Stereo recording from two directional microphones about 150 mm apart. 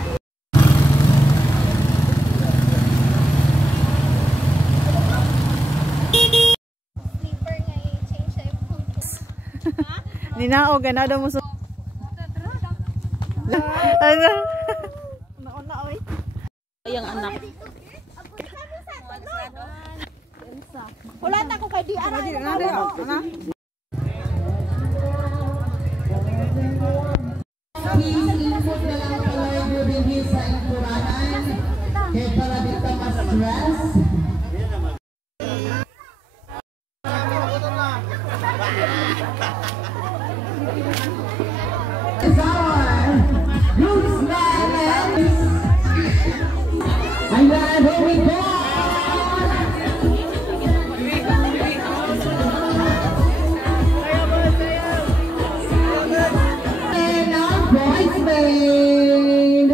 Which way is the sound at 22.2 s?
10° left (ahead or behind).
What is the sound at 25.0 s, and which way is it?
Vehicle, 5° right (ahead or behind).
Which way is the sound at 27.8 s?
5° right (ahead or behind).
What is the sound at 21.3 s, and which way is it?
Speech, 35° right (ahead or behind).